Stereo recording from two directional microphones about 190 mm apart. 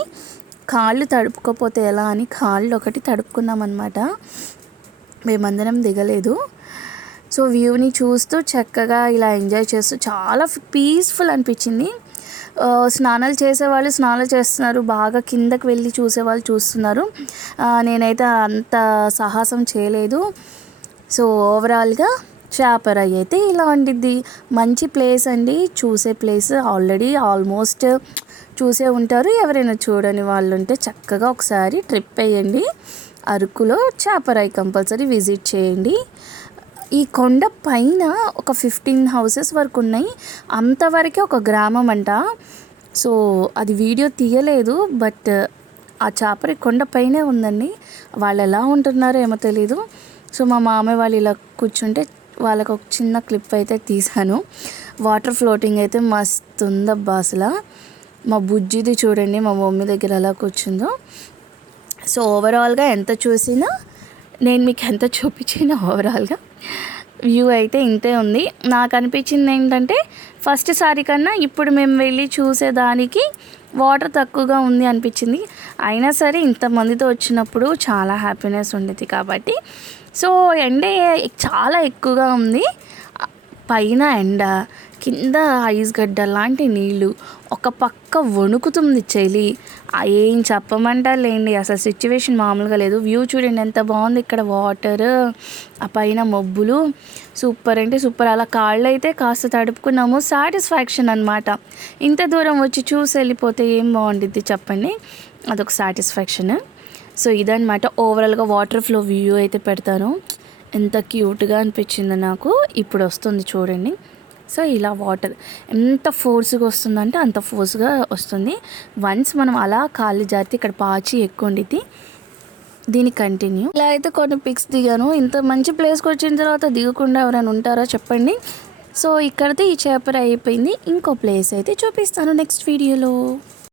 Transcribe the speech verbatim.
కాళ్ళు తడుపుకోపోతే ఎలా అని కాళ్ళు ఒకటి తడుపుకున్నాం అన్నమాట. మేమందరం దిగలేదు. సో వ్యూని చూస్తూ చక్కగా ఇలా ఎంజాయ్ చేస్తూ చాలా పీస్ఫుల్ అనిపించింది. స్నానాలు చేసేవాళ్ళు స్నానాలు చేస్తున్నారు, బాగా కిందకి వెళ్ళి చూసేవాళ్ళు చూస్తున్నారు. నేనైతే అంత సాహసం చేయలేదు. సో ఓవరాల్గా చాపరాయి అయితే ఇలా ఉండిద్ది. మంచి ప్లేస్ అండి, చూసే ప్లేస్. ఆల్రెడీ ఆల్మోస్ట్ చూసే ఉంటారు. ఎవరైనా చూడని వాళ్ళు ఉంటే చక్కగా ఒకసారి ట్రిప్ వేయండి. అరకులో చాపరాయి కంపల్సరీ విజిట్ చేయండి. ఈ కొండ పైన ఒక ఫిఫ్టీన్ హౌసెస్ వరకు ఉన్నాయి. అంతవరకే ఒక గ్రామం అంట. సో అది వీడియో తీయలేదు, బట్ ఆ చాపరాయి కొండ పైనే ఉందండి. వాళ్ళు ఎలా ఉంటున్నారో ఏమో తెలీదు. సో మా మామయ్య వాళ్ళు ఇలా కూర్చుంటే వాళ్ళకు ఒక చిన్న క్లిప్ అయితే తీసాను. వాటర్ ఫ్లోటింగ్ అయితే మస్తు ఉందబ్బా అసలు. మా బుజ్జిది చూడండి మా మమ్మీ దగ్గర ఎలా కూర్చుందో. సో ఓవరాల్గా ఎంత చూసినా, నేను మీకు ఎంత చూపించినా ఓవరాల్గా వ్యూ అయితే ఇంతే ఉంది. నాకు అనిపించింది ఏంటంటే ఫస్ట్ సారి కన్నా ఇప్పుడు మేము వెళ్ళి చూసేదానికి వాటర్ తక్కువగా ఉంది అనిపించింది. అయినా సరే ఇంతమందితో వచ్చినప్పుడు చాలా హ్యాపీనెస్ ఉండేది కాబట్టి. సో ఎండ చాలా ఎక్కువగా ఉంది. పైన ఎండ, కింద ఐస్ గడ్డ లాంటి నీళ్ళు, ఒక పక్క వణుకుతుంది చలి. ఏం చెప్పమంటారులేండి, అసలు సిచ్యువేషన్ మామూలుగా లేదు. వ్యూ చూడండి ఎంత బాగుంది. ఇక్కడ వాటర్, ఆ పైన మబ్బులు, సూపర్ అంటే సూపర్. అలా కాళ్ళు అయితే కాస్త తడుపుకున్నాము. సాటిస్ఫాక్షన్ అనమాట. ఇంత దూరం వచ్చి చూసి వెళ్ళిపోతే ఏం బాగుంటుంది చెప్పండి, అదొక సాటిస్ఫాక్షన్. సో ఇదన్నమాట ఓవరాల్గా వాటర్ ఫ్లో వ్యూ అయితే పెడతాను. ఎంత క్యూట్గా అనిపించింది నాకు. ఇప్పుడు వస్తుంది చూడండి. సో ఇలా వాటర్ ఎంత ఫోర్స్గా వస్తుందంటే అంత ఫోర్స్గా వస్తుంది. వన్స్ మనం అలా కాళ్ళు జారితే ఇక్కడ పాచి ఎక్కువ ఉండిద్ది. దీని కంటిన్యూ ఇలా అయితే కొన్ని పిక్స్ దిగాను. ఇంత మంచి ప్లేస్కి వచ్చిన తర్వాత దిగకుండా ఎవరైనా ఉంటారో చెప్పండి. సో ఇక్కడితో ఈ చాపరాయి అయిపోయింది. ఇంకో ప్లేస్ అయితే చూపిస్తాను నెక్స్ట్ వీడియోలో.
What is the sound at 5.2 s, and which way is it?
A woman's voice, 10° right (ahead or behind).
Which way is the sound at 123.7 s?
45° right (ahead or behind).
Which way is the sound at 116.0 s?
15° right (ahead or behind).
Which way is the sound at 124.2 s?
25° right (ahead or behind).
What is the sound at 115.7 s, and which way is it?
Speech, 5° right (ahead or behind).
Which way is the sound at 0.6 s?
15° right (ahead or behind).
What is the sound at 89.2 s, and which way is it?
A woman's voice, 10° right (ahead or behind).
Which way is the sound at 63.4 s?
20° right (ahead or behind).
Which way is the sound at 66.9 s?
10° right (ahead or behind).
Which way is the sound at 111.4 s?
25° right (ahead or behind).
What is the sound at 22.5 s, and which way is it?
A woman's voice, 15° right (ahead or behind).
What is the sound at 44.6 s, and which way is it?
A woman's voice, 20° right (ahead or behind).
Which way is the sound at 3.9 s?
20° right (ahead or behind).